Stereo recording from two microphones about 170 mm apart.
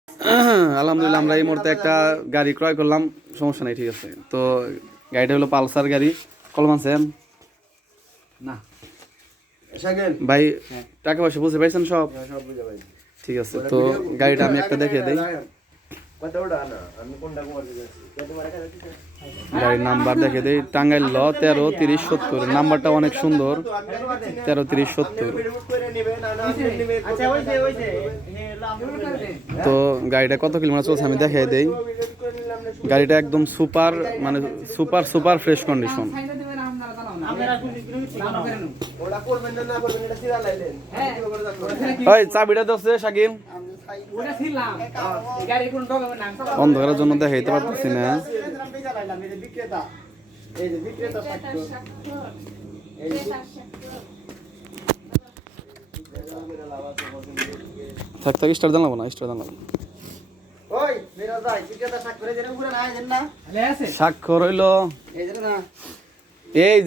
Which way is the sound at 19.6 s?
15° right (ahead or behind).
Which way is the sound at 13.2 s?
15° right (ahead or behind).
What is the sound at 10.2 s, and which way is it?
Speech, 15° right (ahead or behind).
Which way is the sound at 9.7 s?
15° right (ahead or behind).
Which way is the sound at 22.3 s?
5° right (ahead or behind).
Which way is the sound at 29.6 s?
15° right (ahead or behind).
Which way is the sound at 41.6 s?
15° right (ahead or behind).